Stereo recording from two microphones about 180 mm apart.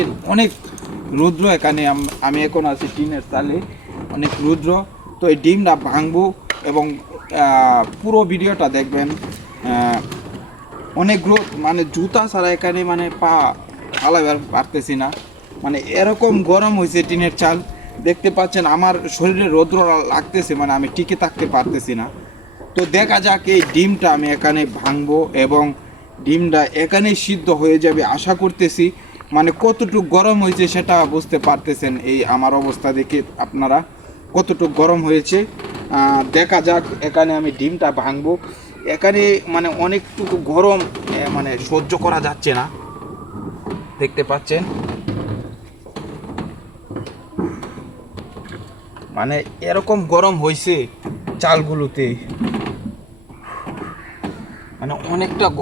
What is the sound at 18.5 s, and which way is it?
A man's voice, 45° left (ahead or behind).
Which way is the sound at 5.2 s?
40° left (ahead or behind).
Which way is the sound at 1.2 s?
40° left (ahead or behind).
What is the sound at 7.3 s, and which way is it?
Speech, 40° left (ahead or behind).